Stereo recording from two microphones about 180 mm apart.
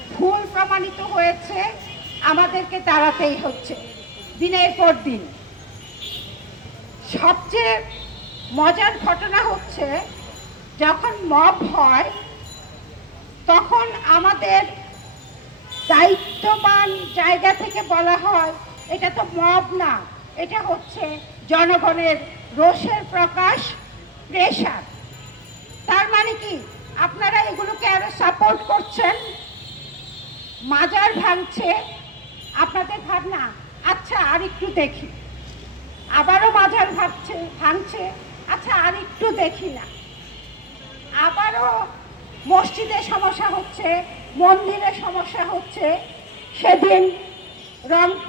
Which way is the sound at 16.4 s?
40° left (ahead or behind).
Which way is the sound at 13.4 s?
40° left (ahead or behind).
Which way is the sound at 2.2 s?
40° left (ahead or behind).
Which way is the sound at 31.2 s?
45° left (ahead or behind).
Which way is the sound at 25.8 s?
40° left (ahead or behind).